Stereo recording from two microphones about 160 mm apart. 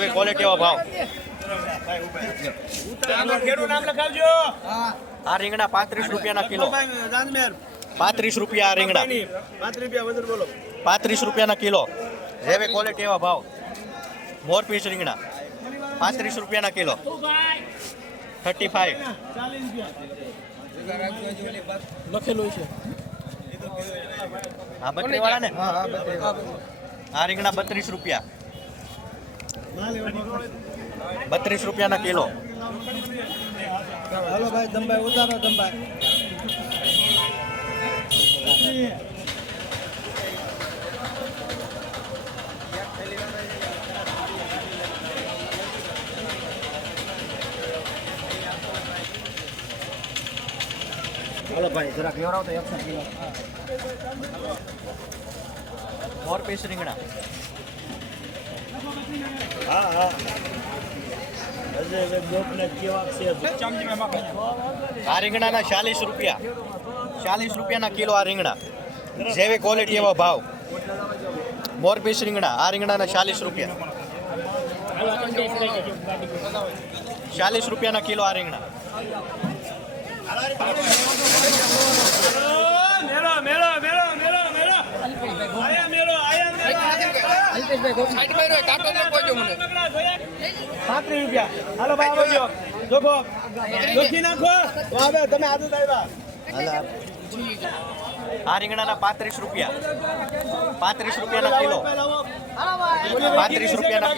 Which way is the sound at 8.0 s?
Centre (ahead or behind).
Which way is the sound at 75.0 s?
40° left (ahead or behind).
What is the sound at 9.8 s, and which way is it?
A man's voice, 15° right (ahead or behind).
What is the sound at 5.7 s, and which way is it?
A man's voice, 10° right (ahead or behind).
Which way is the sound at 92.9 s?
60° left (ahead or behind).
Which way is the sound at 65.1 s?
Centre (ahead or behind).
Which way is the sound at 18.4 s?
5° right (ahead or behind).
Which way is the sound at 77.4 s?
Centre (ahead or behind).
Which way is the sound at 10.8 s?
Centre (ahead or behind).